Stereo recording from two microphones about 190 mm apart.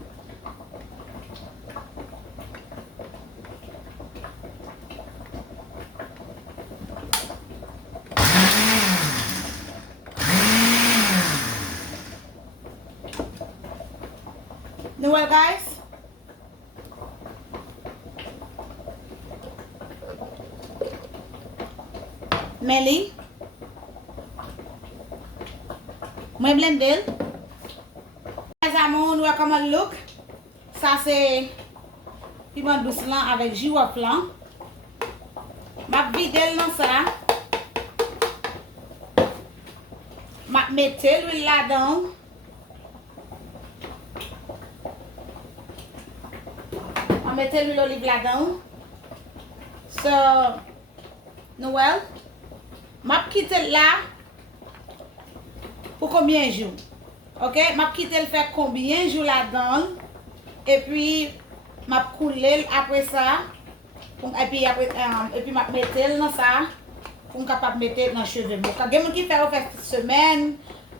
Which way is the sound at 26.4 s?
30° right (ahead or behind).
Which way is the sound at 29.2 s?
30° right (ahead or behind).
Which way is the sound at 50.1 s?
25° right (ahead or behind).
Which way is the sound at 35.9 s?
30° right (ahead or behind).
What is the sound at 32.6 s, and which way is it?
A woman's voice, 30° right (ahead or behind).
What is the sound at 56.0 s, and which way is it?
A woman's voice, 25° right (ahead or behind).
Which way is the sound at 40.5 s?
35° right (ahead or behind).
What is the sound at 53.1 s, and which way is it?
A woman's voice, 25° right (ahead or behind).